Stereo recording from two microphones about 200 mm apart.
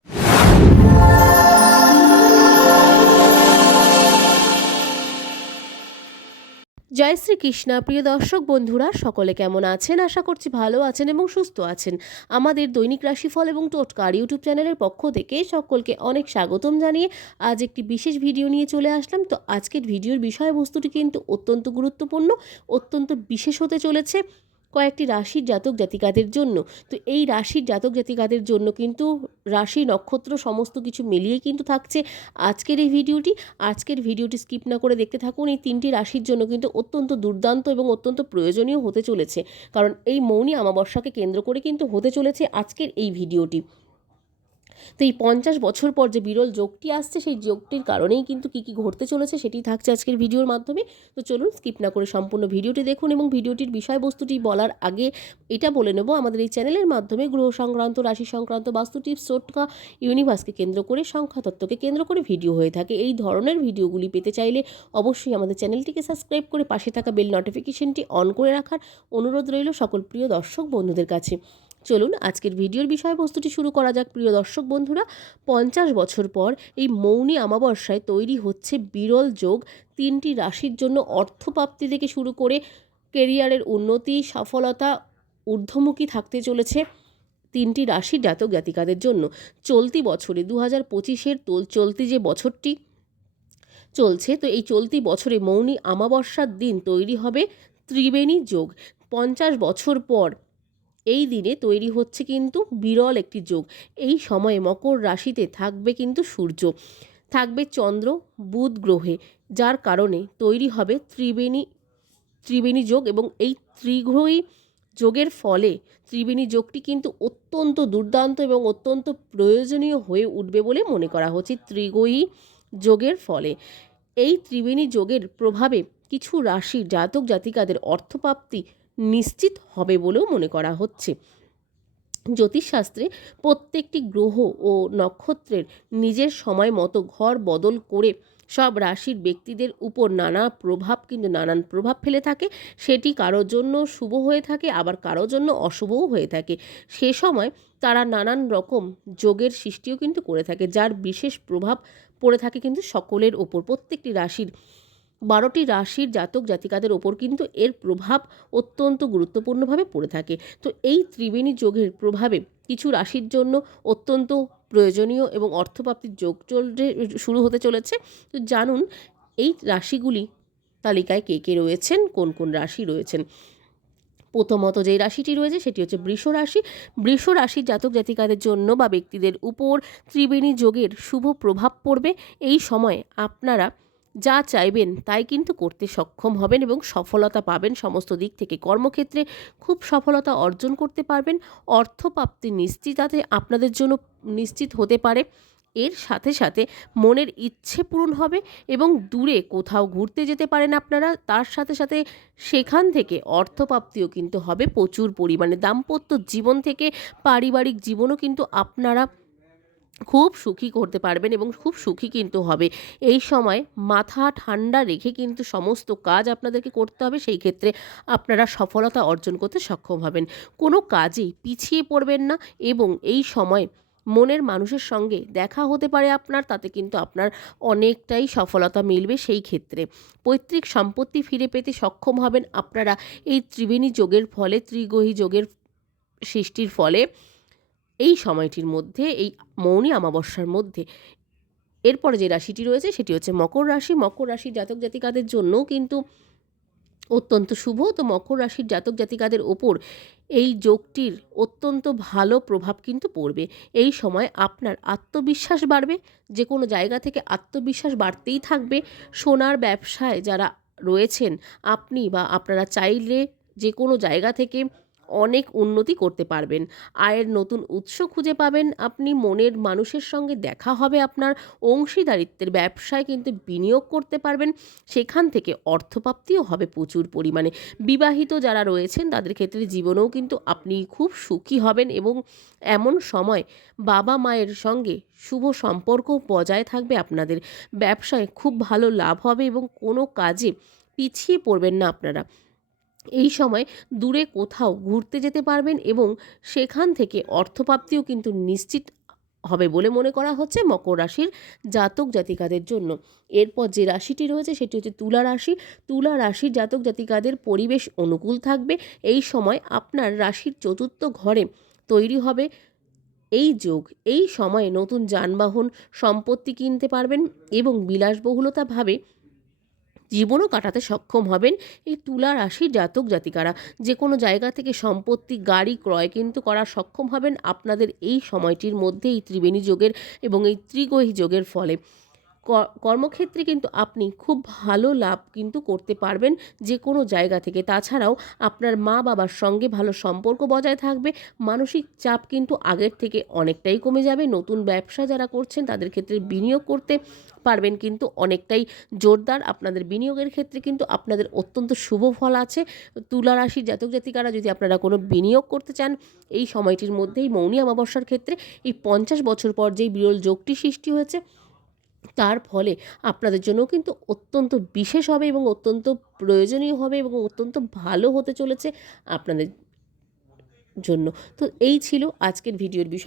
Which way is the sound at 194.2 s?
40° right (ahead or behind).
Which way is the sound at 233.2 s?
50° right (ahead or behind).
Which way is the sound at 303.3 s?
35° right (ahead or behind).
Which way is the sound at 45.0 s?
40° right (ahead or behind).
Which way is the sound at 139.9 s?
40° right (ahead or behind).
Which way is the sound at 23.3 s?
35° right (ahead or behind).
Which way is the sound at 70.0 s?
30° right (ahead or behind).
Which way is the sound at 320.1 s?
40° right (ahead or behind).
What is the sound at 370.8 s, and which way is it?
A woman's voice, 40° right (ahead or behind).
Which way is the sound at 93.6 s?
35° right (ahead or behind).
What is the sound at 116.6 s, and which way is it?
A woman's voice, 40° right (ahead or behind).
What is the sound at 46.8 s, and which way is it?
A woman's voice, 25° right (ahead or behind).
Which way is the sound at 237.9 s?
50° right (ahead or behind).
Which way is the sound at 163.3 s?
40° right (ahead or behind).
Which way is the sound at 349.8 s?
50° right (ahead or behind).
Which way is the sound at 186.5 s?
45° right (ahead or behind).